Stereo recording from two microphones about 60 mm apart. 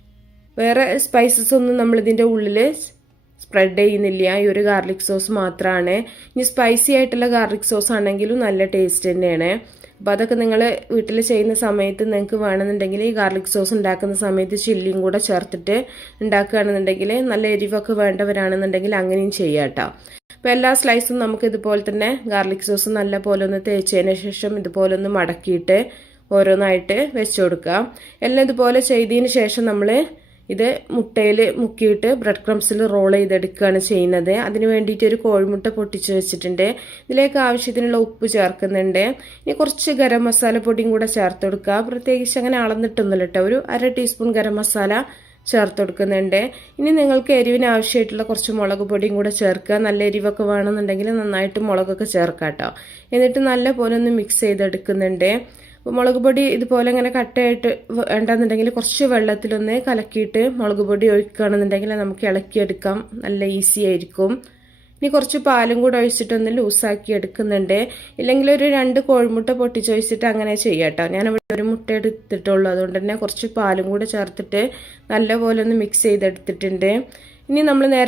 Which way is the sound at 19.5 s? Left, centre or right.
Right.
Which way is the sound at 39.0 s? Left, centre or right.
Right.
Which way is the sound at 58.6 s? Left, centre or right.
Right.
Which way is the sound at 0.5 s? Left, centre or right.
Right.